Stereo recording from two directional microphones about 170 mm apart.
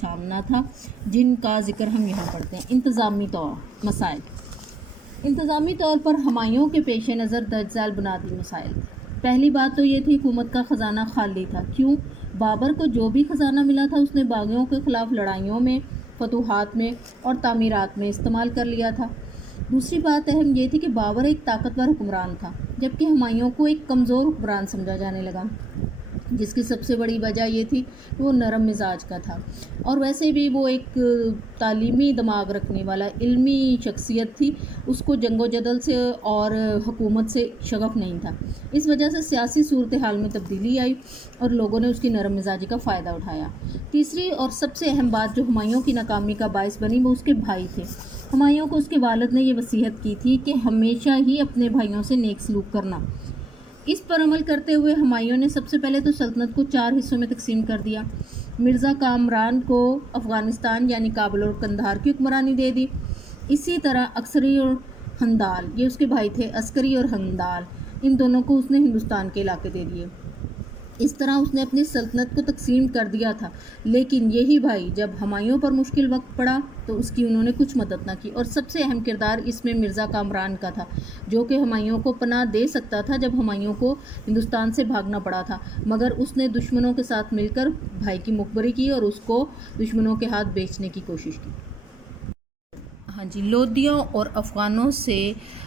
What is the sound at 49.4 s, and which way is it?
A woman's voice, 10° left (ahead or behind).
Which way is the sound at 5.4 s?
30° right (ahead or behind).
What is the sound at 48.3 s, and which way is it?
A woman's voice, 25° right (ahead or behind).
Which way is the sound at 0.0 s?
45° right (ahead or behind).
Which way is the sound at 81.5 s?
5° right (ahead or behind).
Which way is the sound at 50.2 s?
5° right (ahead or behind).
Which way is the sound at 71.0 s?
20° right (ahead or behind).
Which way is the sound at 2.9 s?
25° right (ahead or behind).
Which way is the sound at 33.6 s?
30° right (ahead or behind).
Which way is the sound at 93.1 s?
35° right (ahead or behind).